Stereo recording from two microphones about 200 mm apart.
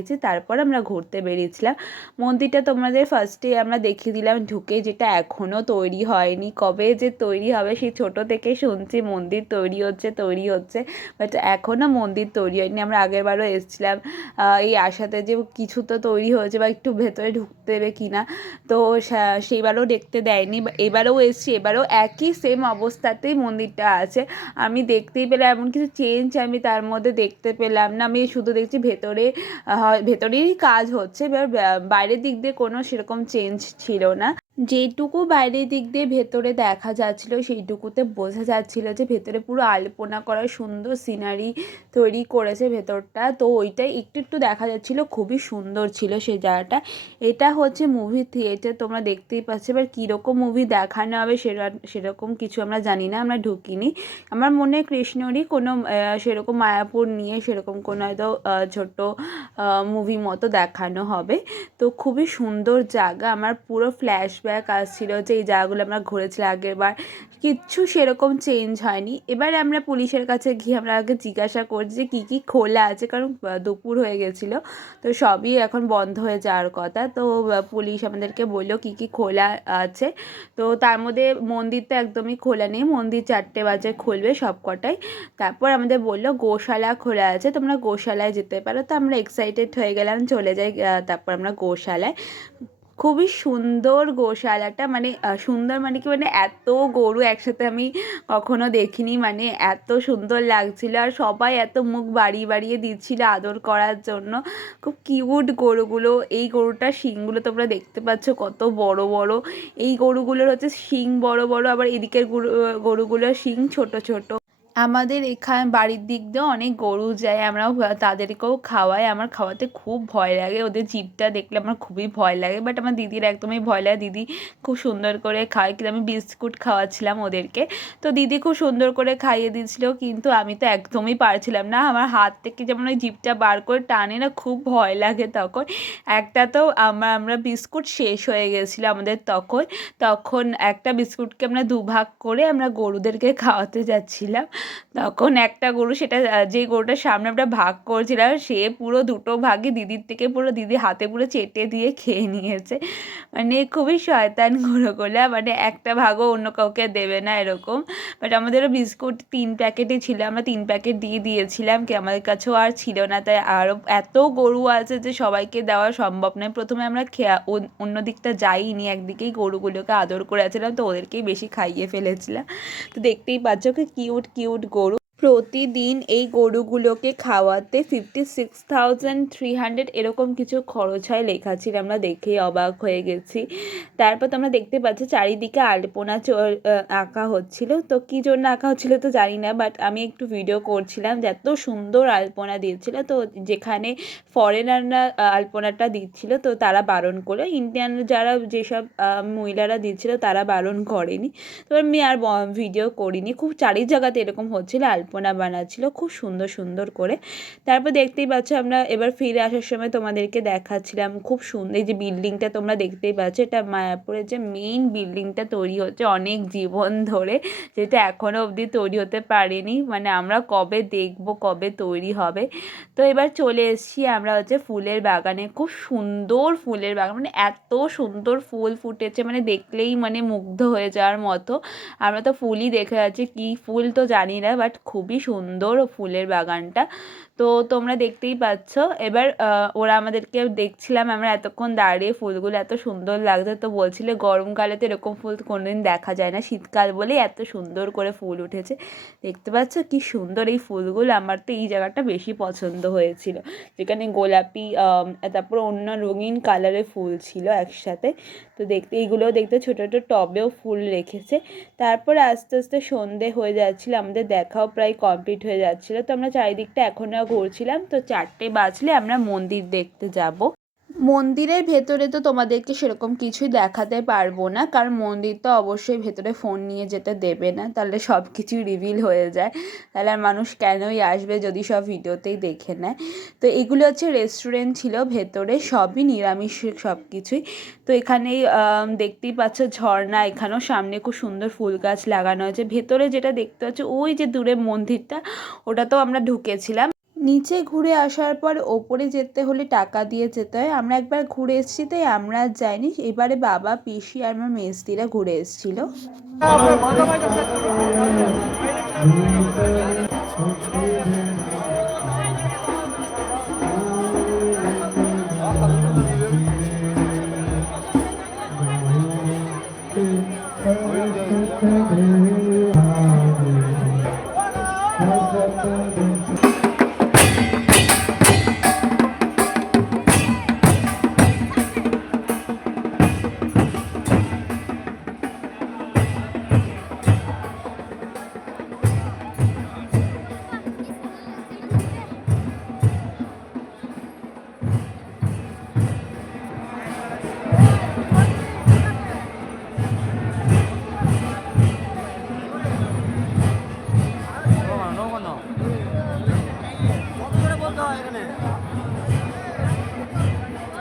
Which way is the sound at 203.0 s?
5° right (ahead or behind).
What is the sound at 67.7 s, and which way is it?
A woman's voice, 15° right (ahead or behind).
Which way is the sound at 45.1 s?
15° right (ahead or behind).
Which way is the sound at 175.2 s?
20° right (ahead or behind).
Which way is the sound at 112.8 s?
10° right (ahead or behind).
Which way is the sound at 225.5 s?
5° right (ahead or behind).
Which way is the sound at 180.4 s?
10° right (ahead or behind).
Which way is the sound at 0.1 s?
10° right (ahead or behind).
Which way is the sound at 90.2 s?
15° right (ahead or behind).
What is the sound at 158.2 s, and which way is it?
Speech, 10° right (ahead or behind).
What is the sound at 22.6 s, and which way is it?
A woman's voice, 10° right (ahead or behind).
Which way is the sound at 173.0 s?
Centre (ahead or behind).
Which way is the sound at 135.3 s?
10° right (ahead or behind).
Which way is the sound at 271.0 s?
15° right (ahead or behind).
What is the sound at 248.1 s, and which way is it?
A woman's voice, 10° right (ahead or behind).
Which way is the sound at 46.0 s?
25° right (ahead or behind).